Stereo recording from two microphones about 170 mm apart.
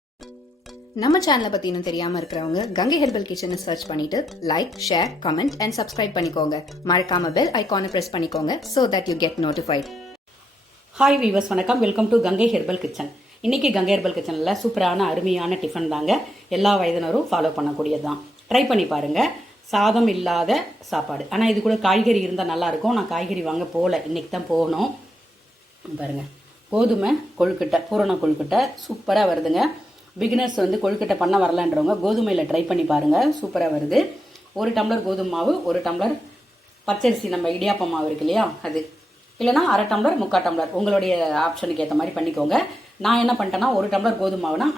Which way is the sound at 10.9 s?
Centre (ahead or behind).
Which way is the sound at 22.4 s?
Centre (ahead or behind).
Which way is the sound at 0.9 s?
20° left (ahead or behind).